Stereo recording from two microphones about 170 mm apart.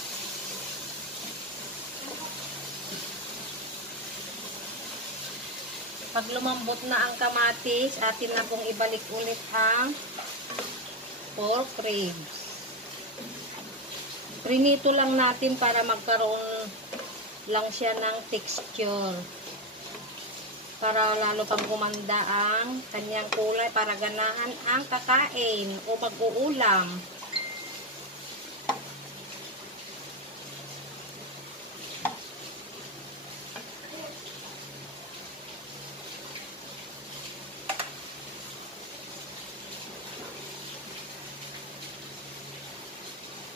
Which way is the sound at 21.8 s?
40° right (ahead or behind).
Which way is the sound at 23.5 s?
50° right (ahead or behind).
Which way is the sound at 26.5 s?
40° right (ahead or behind).